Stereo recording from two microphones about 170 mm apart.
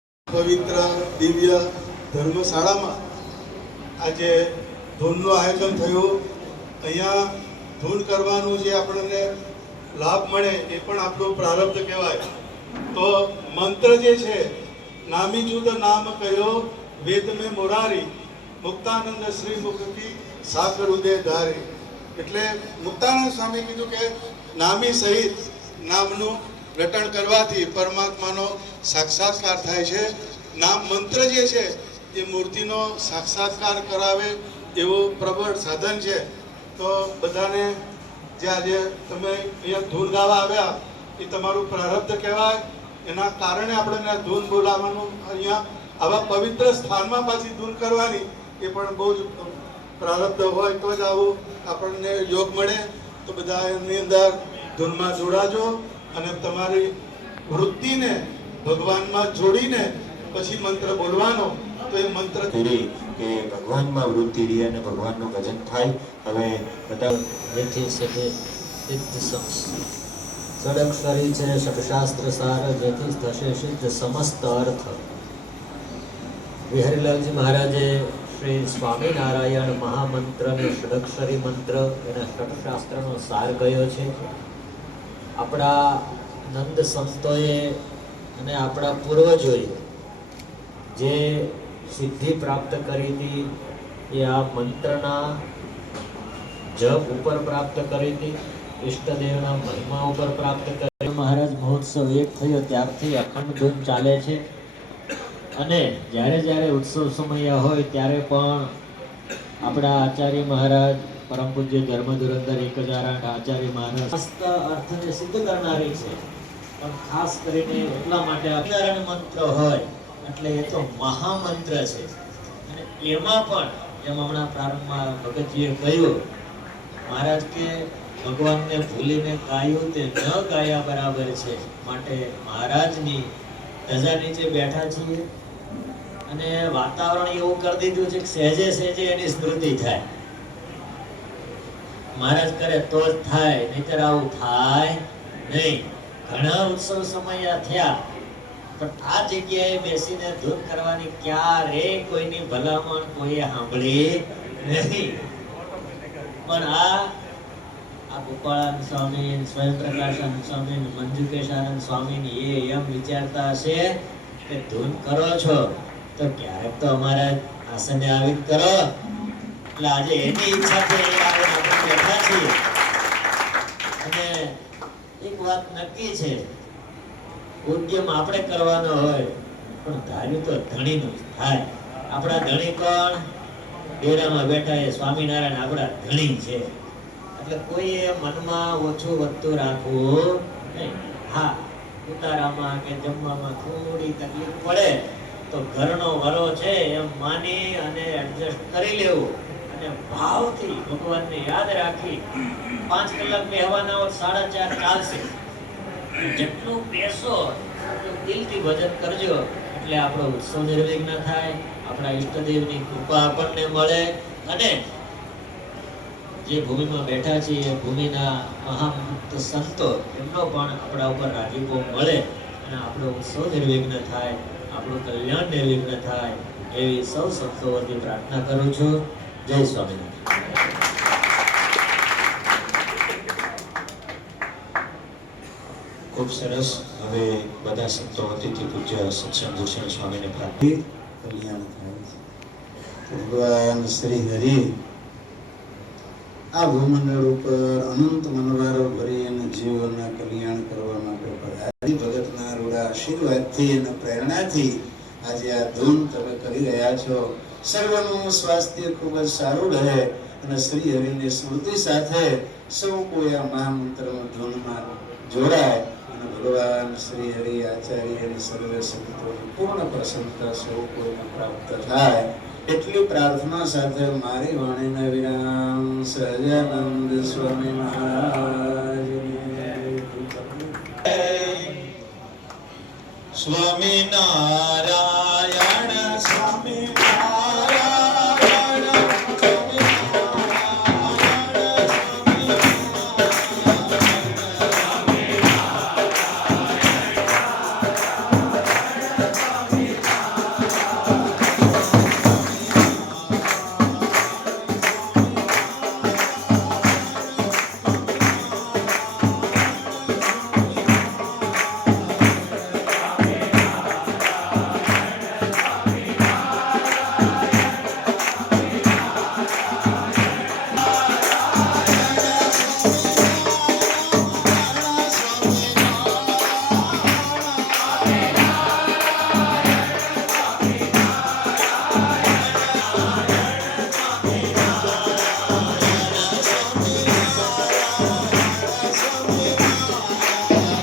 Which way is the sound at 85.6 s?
20° right (ahead or behind).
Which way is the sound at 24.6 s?
40° right (ahead or behind).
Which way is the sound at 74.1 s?
15° right (ahead or behind).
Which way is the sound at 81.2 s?
10° right (ahead or behind).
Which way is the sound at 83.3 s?
15° right (ahead or behind).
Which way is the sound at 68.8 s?
30° right (ahead or behind).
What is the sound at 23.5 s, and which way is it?
A man's voice, 30° right (ahead or behind).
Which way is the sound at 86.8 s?
30° right (ahead or behind).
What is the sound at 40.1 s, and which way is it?
A man's voice, 35° left (ahead or behind).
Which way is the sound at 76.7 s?
20° right (ahead or behind).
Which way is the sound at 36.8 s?
15° right (ahead or behind).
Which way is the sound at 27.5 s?
90° right.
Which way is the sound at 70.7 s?
20° right (ahead or behind).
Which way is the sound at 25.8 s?
65° right (ahead or behind).